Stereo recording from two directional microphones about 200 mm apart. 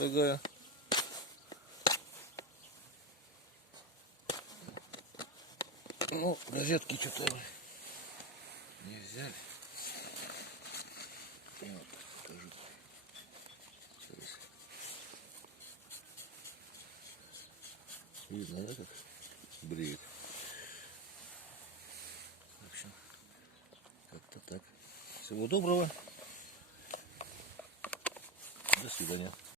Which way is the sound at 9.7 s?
50° left (ahead or behind).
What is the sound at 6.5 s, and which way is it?
Speech, 45° left (ahead or behind).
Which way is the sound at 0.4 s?
20° left (ahead or behind).